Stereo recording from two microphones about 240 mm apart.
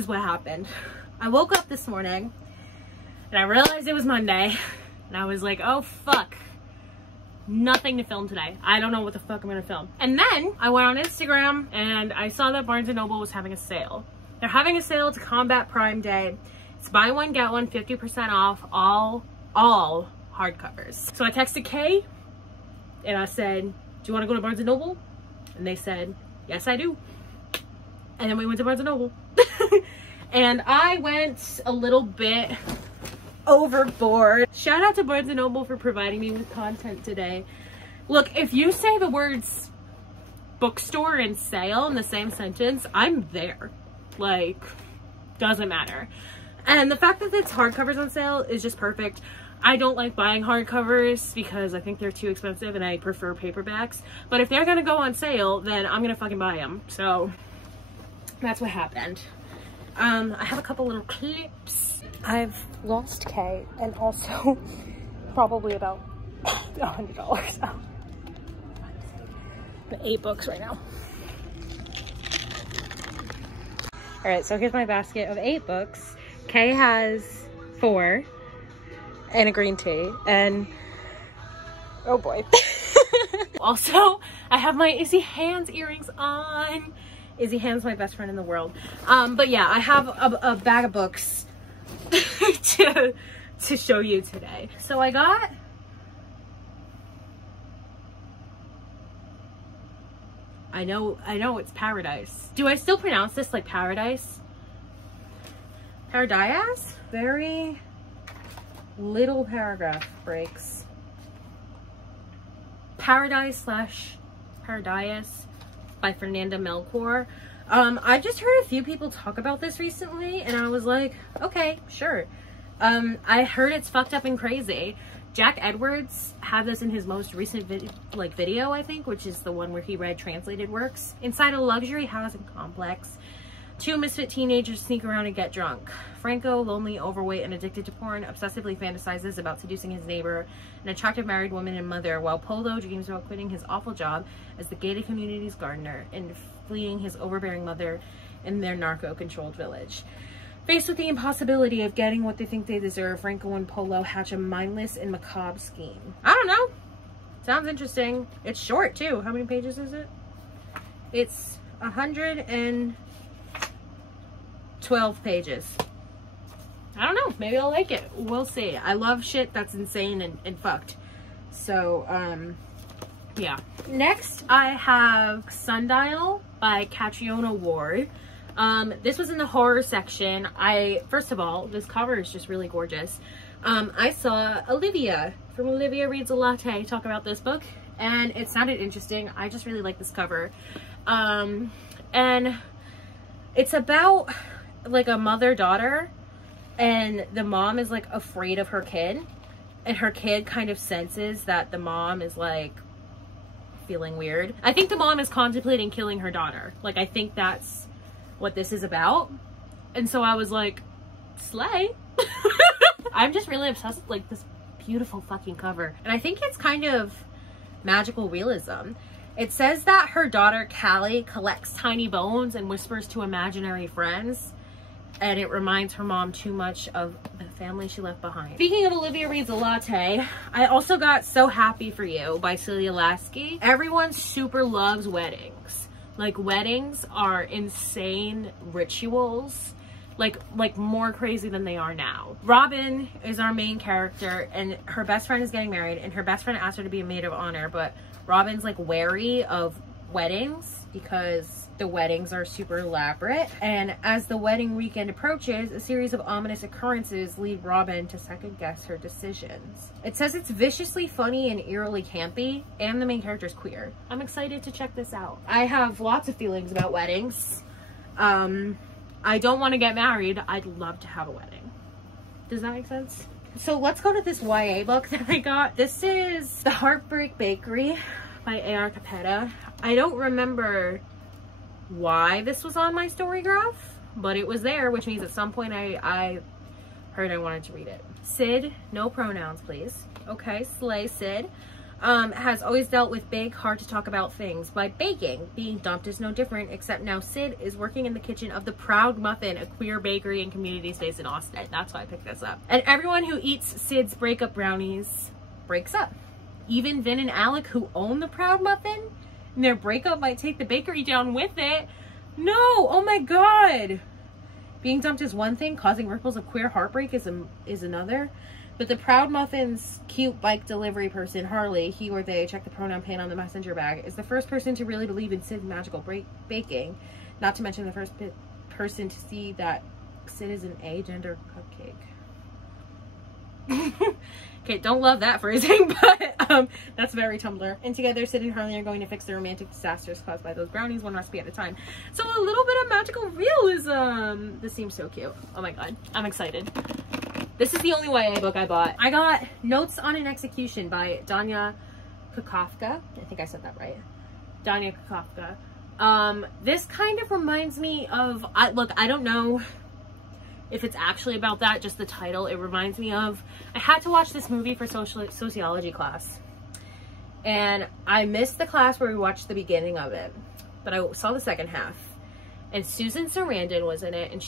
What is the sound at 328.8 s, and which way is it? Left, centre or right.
A woman's voice, centre.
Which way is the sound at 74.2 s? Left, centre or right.
Centre.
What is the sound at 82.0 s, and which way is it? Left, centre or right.
Speech, centre.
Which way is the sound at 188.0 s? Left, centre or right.
Centre.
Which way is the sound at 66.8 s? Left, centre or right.
Centre.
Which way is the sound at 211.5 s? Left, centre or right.
Centre.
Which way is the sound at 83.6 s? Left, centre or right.
Centre.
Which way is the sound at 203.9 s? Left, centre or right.
Centre.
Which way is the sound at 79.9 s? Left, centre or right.
Centre.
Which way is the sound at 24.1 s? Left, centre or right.
Centre.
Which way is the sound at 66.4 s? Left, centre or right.
Right.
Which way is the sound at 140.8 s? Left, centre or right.
Centre.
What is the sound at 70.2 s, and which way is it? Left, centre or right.
A man's voice, right.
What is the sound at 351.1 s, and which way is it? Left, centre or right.
A woman's voice, centre.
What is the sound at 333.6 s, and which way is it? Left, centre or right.
A woman's voice, centre.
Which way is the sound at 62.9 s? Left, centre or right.
Centre.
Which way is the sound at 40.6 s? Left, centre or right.
Centre.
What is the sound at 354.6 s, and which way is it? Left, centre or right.
A woman's voice, centre.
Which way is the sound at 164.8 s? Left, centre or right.
Centre.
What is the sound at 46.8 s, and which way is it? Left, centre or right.
Speech, centre.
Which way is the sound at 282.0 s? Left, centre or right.
Centre.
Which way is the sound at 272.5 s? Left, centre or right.
Centre.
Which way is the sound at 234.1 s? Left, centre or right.
Centre.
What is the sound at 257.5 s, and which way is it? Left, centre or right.
A woman's voice, centre.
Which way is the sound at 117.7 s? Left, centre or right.
Centre.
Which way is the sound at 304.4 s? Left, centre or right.
Centre.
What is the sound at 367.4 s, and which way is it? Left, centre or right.
A woman's voice, centre.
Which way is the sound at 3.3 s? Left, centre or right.
Centre.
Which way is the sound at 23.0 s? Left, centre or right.
Centre.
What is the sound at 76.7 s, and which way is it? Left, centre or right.
Speech, centre.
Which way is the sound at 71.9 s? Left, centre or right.
Right.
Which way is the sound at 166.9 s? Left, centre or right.
Centre.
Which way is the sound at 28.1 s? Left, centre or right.
Centre.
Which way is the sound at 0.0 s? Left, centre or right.
Centre.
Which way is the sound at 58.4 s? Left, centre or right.
Centre.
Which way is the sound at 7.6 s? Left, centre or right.
Centre.